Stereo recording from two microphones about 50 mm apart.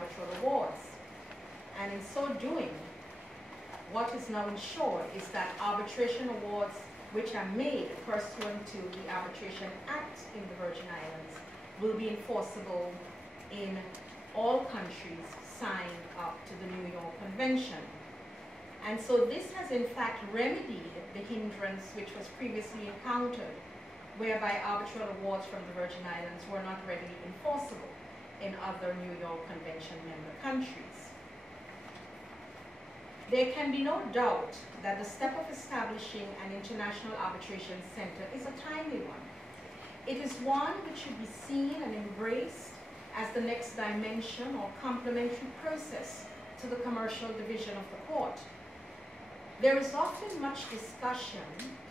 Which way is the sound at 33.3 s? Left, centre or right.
Centre.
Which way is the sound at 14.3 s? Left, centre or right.
Centre.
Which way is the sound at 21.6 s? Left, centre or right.
Centre.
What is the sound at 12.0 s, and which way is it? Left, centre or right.
Speech, centre.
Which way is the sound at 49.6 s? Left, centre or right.
Centre.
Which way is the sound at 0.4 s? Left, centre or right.
Centre.